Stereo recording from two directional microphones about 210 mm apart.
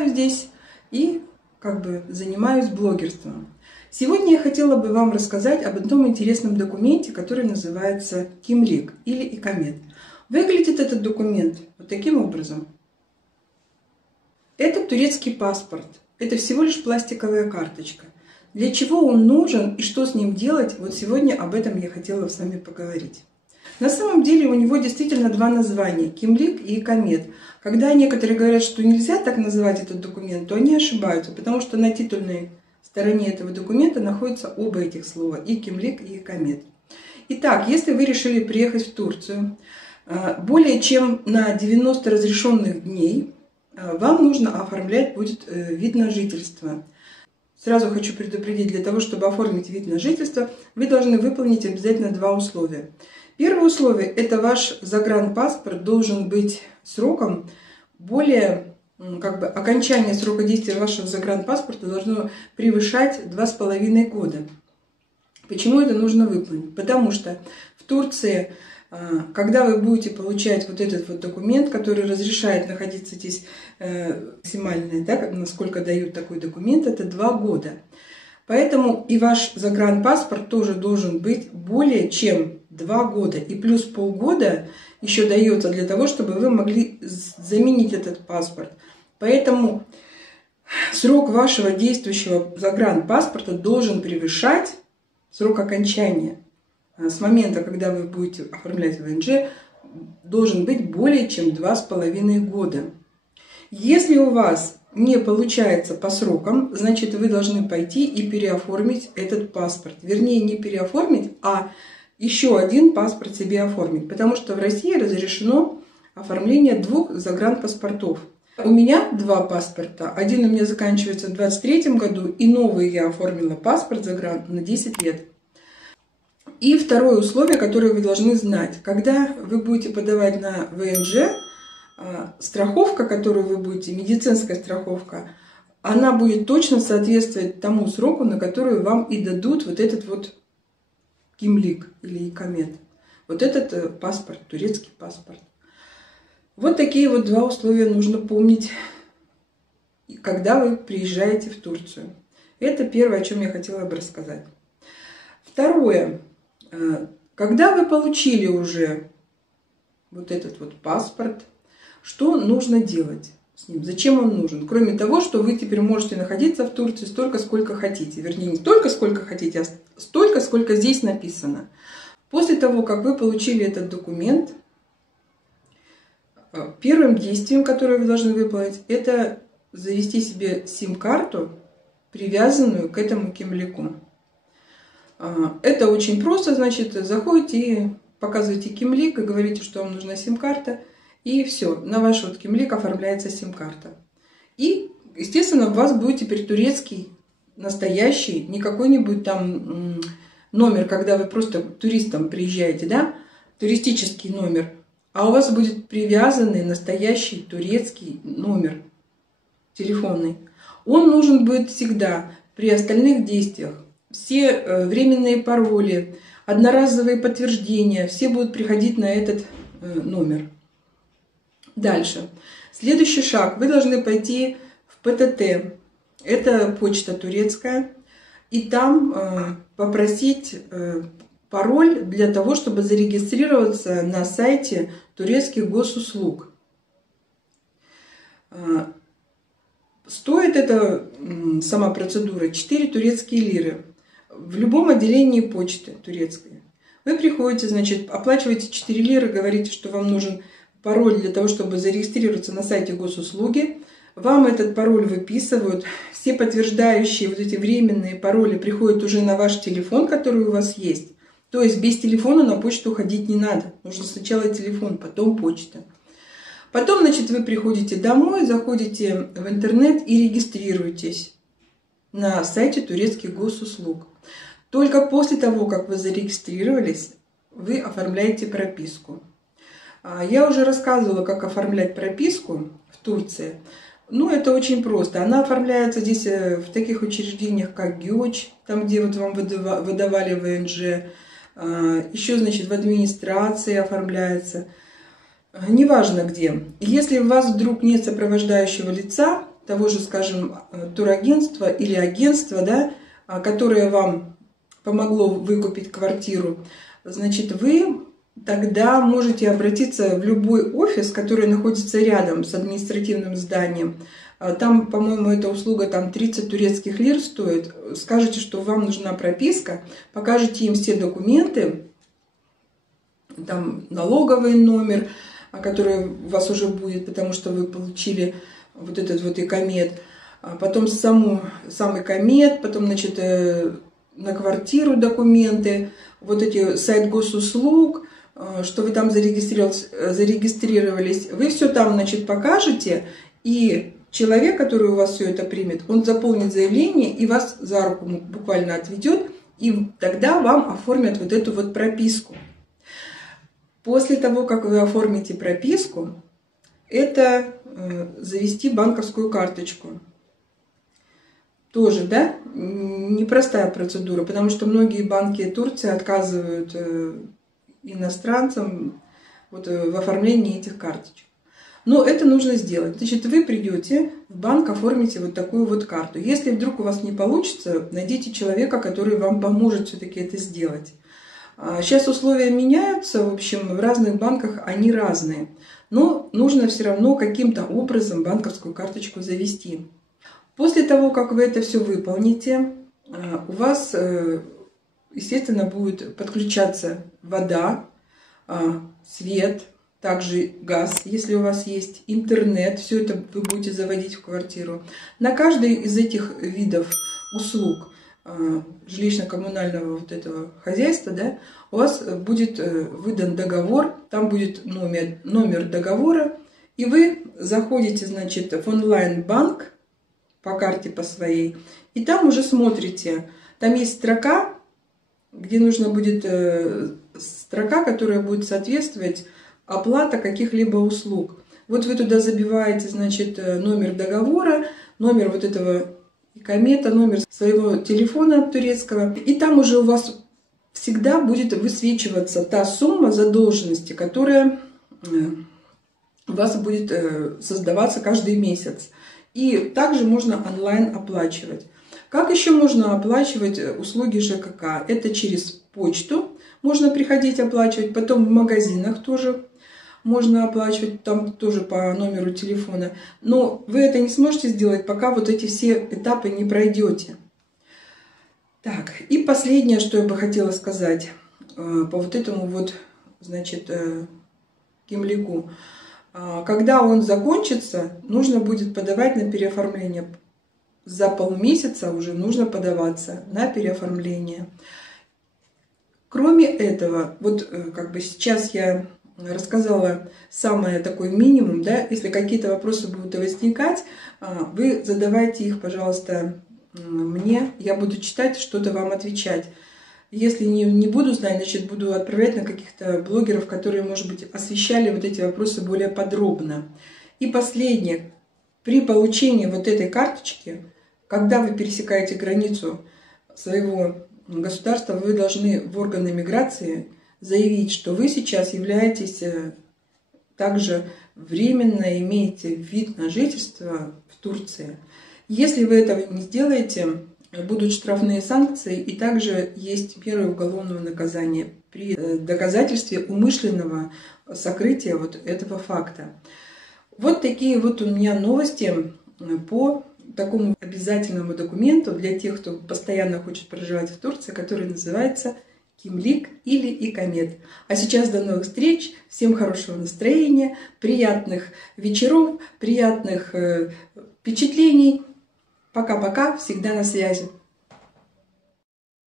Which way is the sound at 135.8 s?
5° right (ahead or behind).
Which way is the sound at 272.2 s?
5° right (ahead or behind).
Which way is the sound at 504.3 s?
5° right (ahead or behind).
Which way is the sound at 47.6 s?
5° right (ahead or behind).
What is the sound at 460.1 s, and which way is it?
Speech, 5° right (ahead or behind).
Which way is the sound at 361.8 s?
5° right (ahead or behind).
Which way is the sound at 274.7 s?
Centre (ahead or behind).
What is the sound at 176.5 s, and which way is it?
Speech, 5° right (ahead or behind).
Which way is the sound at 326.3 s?
5° right (ahead or behind).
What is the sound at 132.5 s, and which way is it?
Speech, 5° right (ahead or behind).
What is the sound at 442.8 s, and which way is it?
Speech, 5° right (ahead or behind).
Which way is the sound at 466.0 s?
5° right (ahead or behind).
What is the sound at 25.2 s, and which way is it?
Speech, 5° right (ahead or behind).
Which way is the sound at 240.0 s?
5° right (ahead or behind).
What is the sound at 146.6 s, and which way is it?
A man's voice, 5° right (ahead or behind).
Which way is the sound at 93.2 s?
5° right (ahead or behind).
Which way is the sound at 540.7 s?
5° right (ahead or behind).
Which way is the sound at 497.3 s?
5° right (ahead or behind).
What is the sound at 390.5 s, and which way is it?
Speech, 5° right (ahead or behind).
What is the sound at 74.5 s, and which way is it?
Speech, 5° right (ahead or behind).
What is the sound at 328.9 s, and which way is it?
Speech, centre (ahead or behind).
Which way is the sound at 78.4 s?
5° right (ahead or behind).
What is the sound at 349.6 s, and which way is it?
Speech, 5° right (ahead or behind).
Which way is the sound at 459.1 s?
20° right (ahead or behind).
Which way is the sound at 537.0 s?
5° right (ahead or behind).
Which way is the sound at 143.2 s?
5° right (ahead or behind).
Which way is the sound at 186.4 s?
5° right (ahead or behind).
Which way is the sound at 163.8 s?
5° right (ahead or behind).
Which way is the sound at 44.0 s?
5° right (ahead or behind).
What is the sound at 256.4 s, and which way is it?
Speech, 5° right (ahead or behind).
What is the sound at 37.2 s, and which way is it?
Speech, 5° right (ahead or behind).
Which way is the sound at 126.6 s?
5° right (ahead or behind).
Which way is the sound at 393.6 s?
5° right (ahead or behind).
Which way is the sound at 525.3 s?
5° right (ahead or behind).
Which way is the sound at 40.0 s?
5° right (ahead or behind).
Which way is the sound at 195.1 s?
Centre (ahead or behind).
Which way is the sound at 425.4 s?
5° right (ahead or behind).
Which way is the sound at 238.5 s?
5° right (ahead or behind).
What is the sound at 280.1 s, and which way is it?
Speech, 5° right (ahead or behind).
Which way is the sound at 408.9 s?
5° right (ahead or behind).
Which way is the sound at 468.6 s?
5° right (ahead or behind).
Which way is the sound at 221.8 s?
5° right (ahead or behind).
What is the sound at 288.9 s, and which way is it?
Speech, 5° right (ahead or behind).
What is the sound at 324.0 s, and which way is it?
Speech, 5° right (ahead or behind).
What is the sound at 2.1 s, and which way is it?
Speech, 5° right (ahead or behind).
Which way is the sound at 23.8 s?
5° right (ahead or behind).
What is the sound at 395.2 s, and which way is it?
Speech, 5° right (ahead or behind).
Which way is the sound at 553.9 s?
5° right (ahead or behind).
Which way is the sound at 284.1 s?
5° right (ahead or behind).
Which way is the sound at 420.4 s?
5° right (ahead or behind).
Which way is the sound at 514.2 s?
5° right (ahead or behind).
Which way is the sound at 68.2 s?
5° right (ahead or behind).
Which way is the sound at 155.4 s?
5° right (ahead or behind).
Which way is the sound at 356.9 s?
5° right (ahead or behind).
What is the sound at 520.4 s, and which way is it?
Speech, 5° right (ahead or behind).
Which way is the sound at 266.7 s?
5° right (ahead or behind).